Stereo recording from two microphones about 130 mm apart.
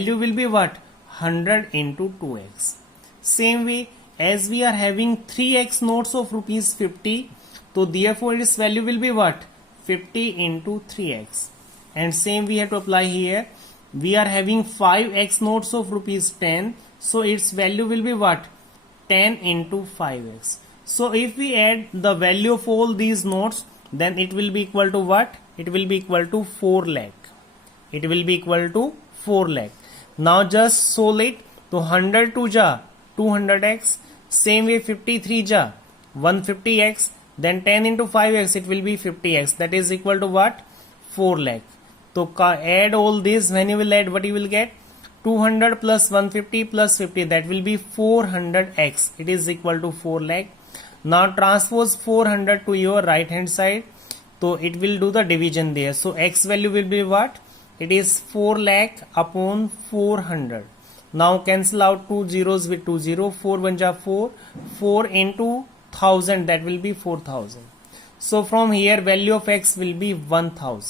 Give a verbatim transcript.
value will be what? one hundred into two x. Same way, as we are having three x notes of rupees fifty, so therefore its value will be what? fifty into three x. And same we have to apply here. We are having five x notes of rupees ten, so its value will be what? ten into five x. So if we add the value of all these notes, then it will be equal to what? It will be equal to four lakh. It will be equal to four lakh. Now just solve it. So one hundred two ja two hundred x. Same way fifty-three ja one hundred fifty x. Then ten into five x, it will be fifty x. That is equal to what? four lakh. So add all this. When you will add, what you will get? two hundred plus one hundred fifty plus fifty. That will be four hundred x. It is equal to four lakh. Now transpose four hundred to your right hand side. So it will do the division there. So x value will be what? It is four lakh upon four hundred. Now cancel out two zeros with two zero. four one ja four. four into one thousand, that will be four thousand. So from here value of x will be one thousand.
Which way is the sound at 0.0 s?
30° left (ahead or behind).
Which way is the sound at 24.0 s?
35° left (ahead or behind).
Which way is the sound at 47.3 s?
35° left (ahead or behind).